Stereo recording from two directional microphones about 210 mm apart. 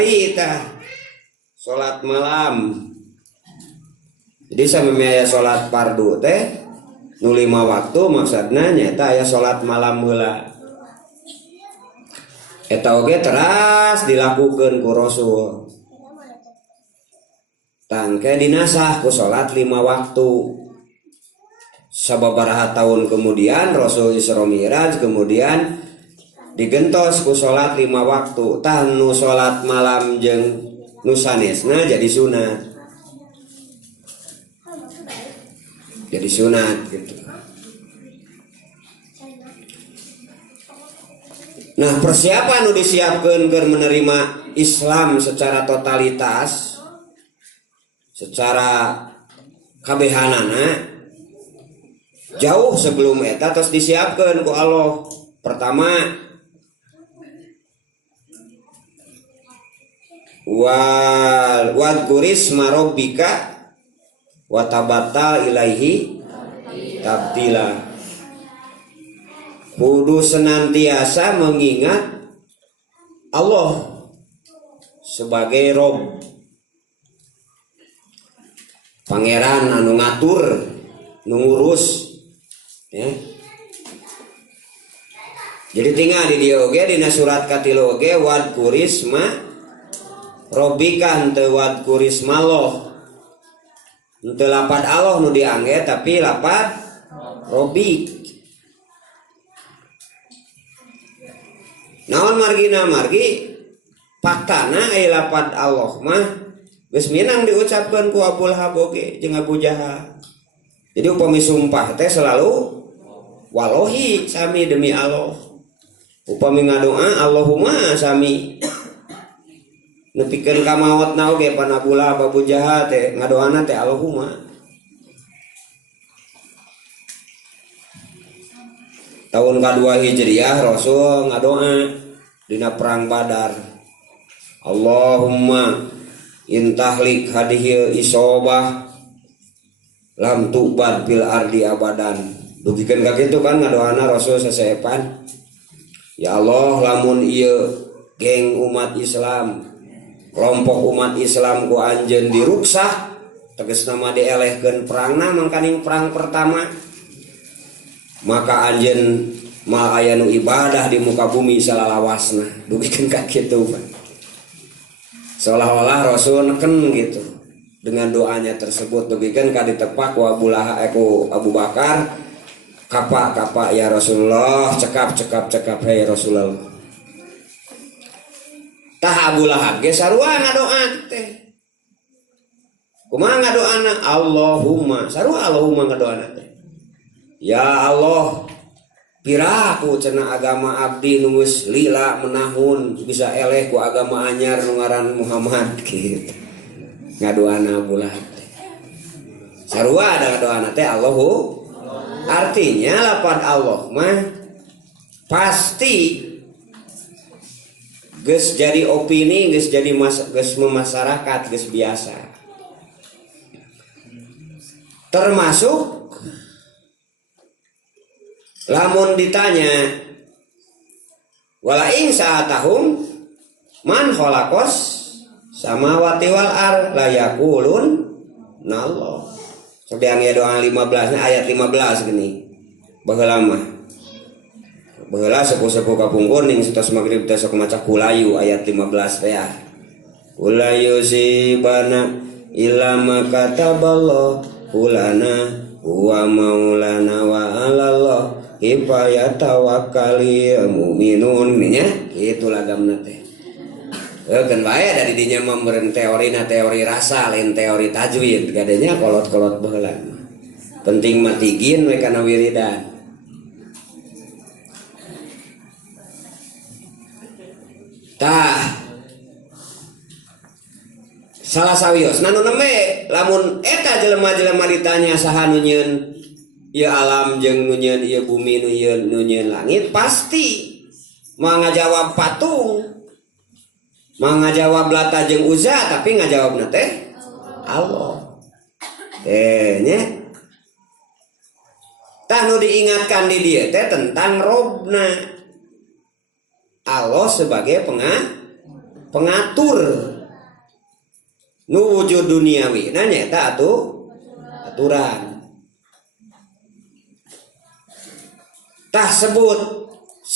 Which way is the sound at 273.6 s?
55° right (ahead or behind).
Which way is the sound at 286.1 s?
55° right (ahead or behind).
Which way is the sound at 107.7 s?
55° right (ahead or behind).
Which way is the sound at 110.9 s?
55° right (ahead or behind).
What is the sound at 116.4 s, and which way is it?
Speech, 55° right (ahead or behind).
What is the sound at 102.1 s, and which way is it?
Speech, 55° right (ahead or behind).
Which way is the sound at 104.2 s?
55° right (ahead or behind).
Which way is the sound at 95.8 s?
55° right (ahead or behind).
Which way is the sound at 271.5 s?
55° right (ahead or behind).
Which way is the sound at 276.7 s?
55° right (ahead or behind).